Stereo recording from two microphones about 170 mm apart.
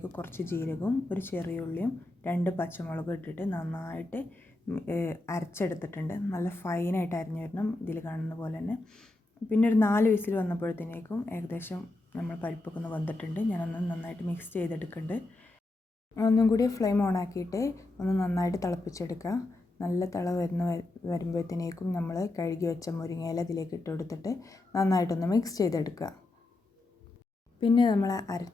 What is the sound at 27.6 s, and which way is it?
A woman's voice, 30° left (ahead or behind).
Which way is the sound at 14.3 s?
10° left (ahead or behind).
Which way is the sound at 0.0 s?
10° left (ahead or behind).